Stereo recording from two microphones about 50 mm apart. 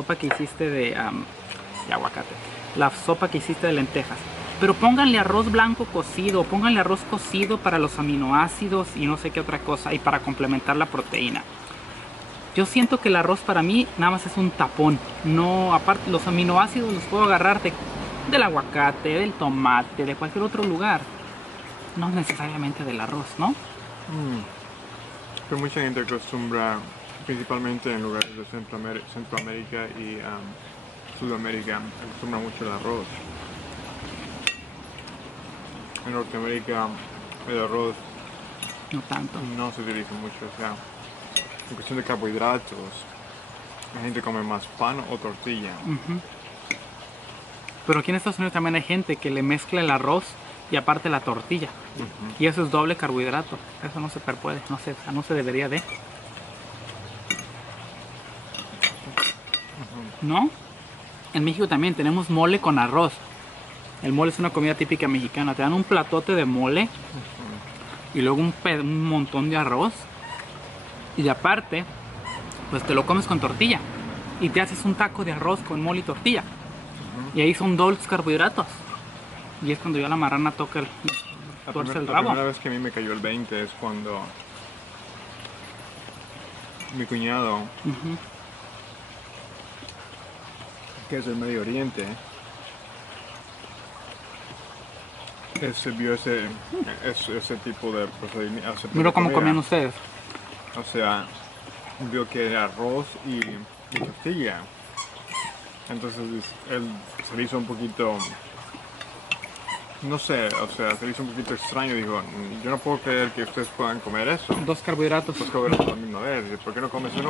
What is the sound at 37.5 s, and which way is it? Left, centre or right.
Speech, left.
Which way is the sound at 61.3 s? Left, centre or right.
Centre.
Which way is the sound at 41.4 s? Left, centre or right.
Left.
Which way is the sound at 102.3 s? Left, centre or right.
Left.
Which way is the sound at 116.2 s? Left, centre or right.
Left.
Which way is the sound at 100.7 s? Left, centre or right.
Left.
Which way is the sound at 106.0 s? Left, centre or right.
Left.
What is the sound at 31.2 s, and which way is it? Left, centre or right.
Speech, left.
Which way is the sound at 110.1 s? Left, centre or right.
Left.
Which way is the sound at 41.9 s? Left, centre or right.
Left.